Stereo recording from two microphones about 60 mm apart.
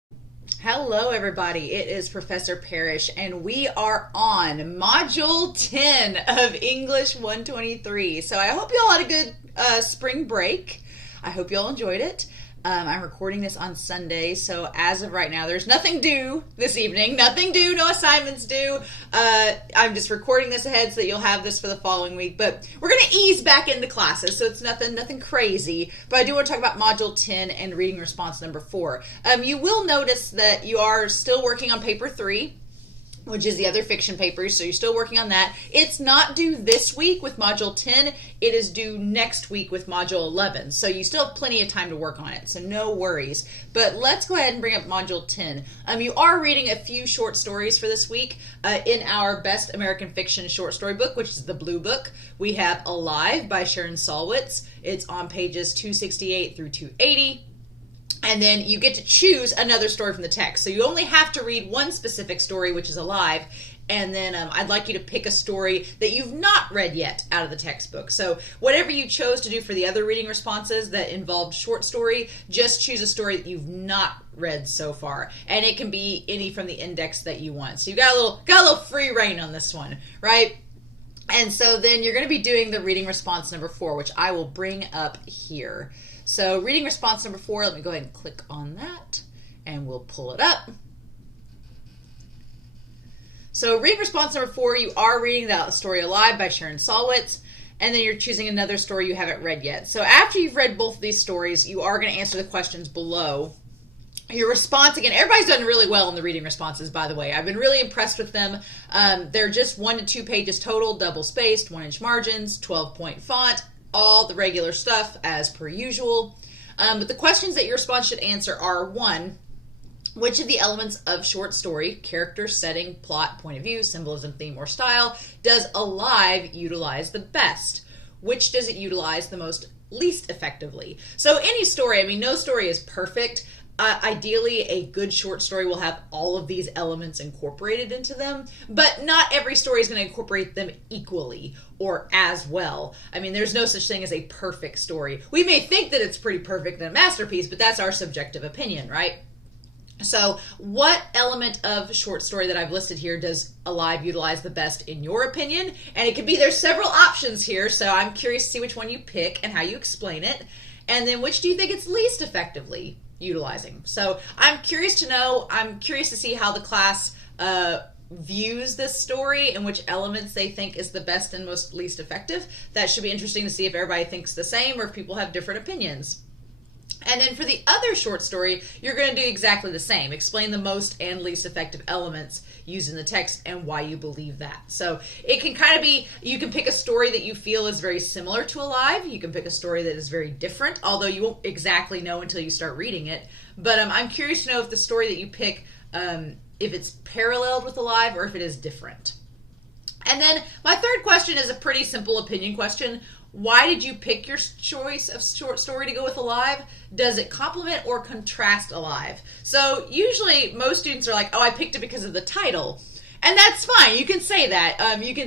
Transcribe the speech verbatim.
Hello, everybody. It is Professor Parrish, and we are on Module ten of English one twenty-three. So I hope you all had a good uh, spring break. I hope you all enjoyed it. Um, I'm recording this on Sunday, so as of right now, there's nothing due this evening. Nothing due, no assignments due. Uh, I'm just recording this ahead so that you'll have this for the following week. But we're going to ease back into classes, so it's nothing nothing crazy. But I do want to talk about Module ten and reading response number four. Um, you will notice that you are still working on paper three, which is the other fiction papers, so you're still working on that. It's not due this week with Module ten. It is due next week with Module eleven, so you still have plenty of time to work on it, so no worries. But let's go ahead and bring up Module ten. Um, you are reading a few short stories for this week. Uh, in our Best American Fiction short story book, which is the Blue Book, we have Alive by Sharon Salwitz. It's on pages two sixty-eight through two eighty. And then you get to choose another story from the text. So you only have to read one specific story, which is Alive. And then um, I'd like you to pick a story that you've not read yet out of the textbook. So whatever you chose to do for the other reading responses that involved short story, just choose a story that you've not read so far. And it can be any from the index that you want. So you got a little, got a little free reign on this one, right? And so then you're going to be doing the reading response number four, which I will bring up here. So reading response number four, let me go ahead and click on that and we'll pull it up. So reading response number four, you are reading the story Alive by Sharon Salwitz, and then you're choosing another story you haven't read yet. So after you've read both of these stories, you are going to answer the questions below. Your response, again, everybody's done really well in the reading responses, by the way. I've been really impressed with them. Um, they're just one to two pages total, double spaced, one inch margins, twelve point font, all the regular stuff as per usual. Um, but the questions that your response should answer are, one, which of the elements of short story, character, setting, plot, point of view, symbolism, theme, or style, does Alive utilize the best? Which does it utilize the most least effectively? So any story, I mean, no story is perfect. Uh, ideally, a good short story will have all of these elements incorporated into them, but not every story is going to incorporate them equally or as well. I mean, there's no such thing as a perfect story. We may think that it's pretty perfect and a masterpiece, but that's our subjective opinion, right? So what element of short story that I've listed here does Alive utilize the best in your opinion? And it could be, there's several options here, so I'm curious to see which one you pick and how you explain it. And then which do you think it's least effectively utilizing? So I'm curious to know, I'm curious to see how the class uh, views this story and which elements they think is the best and most least effective. That should be interesting to see if everybody thinks the same or if people have different opinions. And then for the other short story, you're going to do exactly the same. Explain the most and least effective elements used in the text and why you believe that. So it can kind of be, you can pick a story that you feel is very similar to Alive. You can pick a story that is very different, although you won't exactly know until you start reading it. But um, I'm curious to know if the story that you pick, um, if it's paralleled with Alive or if it is different. And then my third question is a pretty simple opinion question. Why did you pick your choice of short story to go with Alive? Does it complement or contrast Alive? So usually most students are like, oh, I picked it because of the title. And that's fine. You can say that. Um, you can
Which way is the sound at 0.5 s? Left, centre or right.
Right.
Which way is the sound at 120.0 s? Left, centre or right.
Right.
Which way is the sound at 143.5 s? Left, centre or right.
Right.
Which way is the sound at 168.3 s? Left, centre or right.
Right.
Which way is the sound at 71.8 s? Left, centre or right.
Right.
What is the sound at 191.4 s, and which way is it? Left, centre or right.
A woman's voice, right.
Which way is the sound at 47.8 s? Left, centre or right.
Right.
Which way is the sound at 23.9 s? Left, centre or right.
Right.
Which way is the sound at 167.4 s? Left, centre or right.
Right.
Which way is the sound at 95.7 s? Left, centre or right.
Right.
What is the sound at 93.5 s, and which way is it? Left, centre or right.
Speech, right.